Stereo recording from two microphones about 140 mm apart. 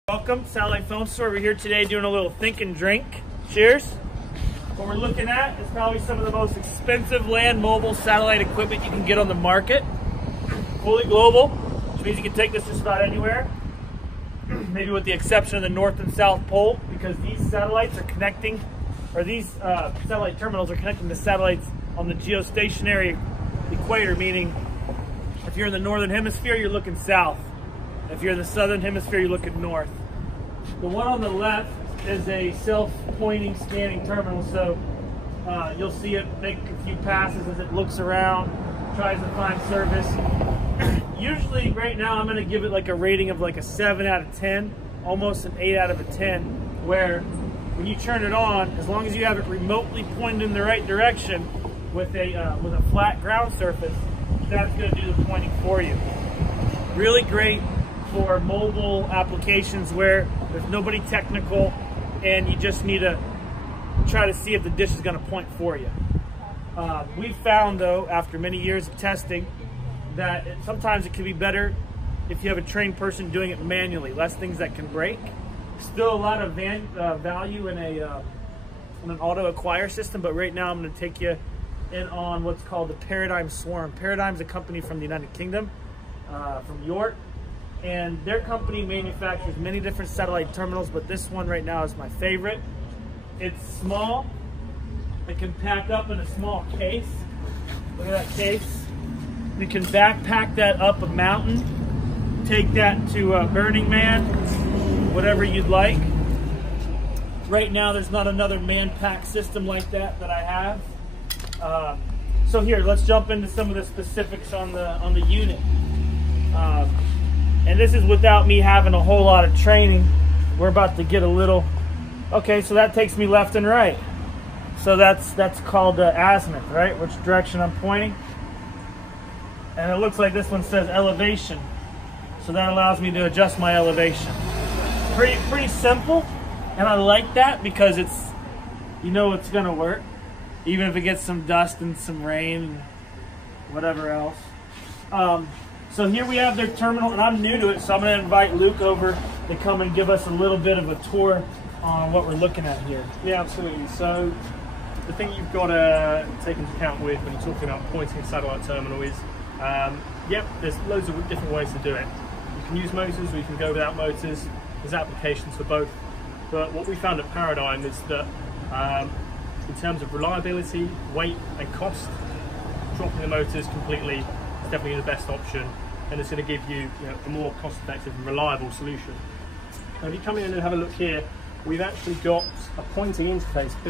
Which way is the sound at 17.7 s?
Centre (ahead or behind).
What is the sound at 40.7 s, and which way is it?
Vehicle, 20° right (ahead or behind).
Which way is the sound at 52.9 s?
5° right (ahead or behind).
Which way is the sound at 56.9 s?
15° right (ahead or behind).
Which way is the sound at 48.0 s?
10° right (ahead or behind).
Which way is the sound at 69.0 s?
15° right (ahead or behind).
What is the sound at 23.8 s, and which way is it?
Speech, 15° right (ahead or behind).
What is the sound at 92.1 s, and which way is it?
A man's voice, 15° right (ahead or behind).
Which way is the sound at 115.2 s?
5° right (ahead or behind).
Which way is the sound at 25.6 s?
15° right (ahead or behind).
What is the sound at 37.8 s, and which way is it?
Speech, 20° right (ahead or behind).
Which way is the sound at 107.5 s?
45° right (ahead or behind).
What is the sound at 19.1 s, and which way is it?
Speech, 10° right (ahead or behind).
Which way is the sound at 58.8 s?
10° right (ahead or behind).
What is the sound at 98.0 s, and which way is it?
Speech, 20° left (ahead or behind).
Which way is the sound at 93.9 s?
5° right (ahead or behind).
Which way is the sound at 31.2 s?
5° right (ahead or behind).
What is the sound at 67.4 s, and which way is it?
Speech, 10° right (ahead or behind).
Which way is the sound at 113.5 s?
Centre (ahead or behind).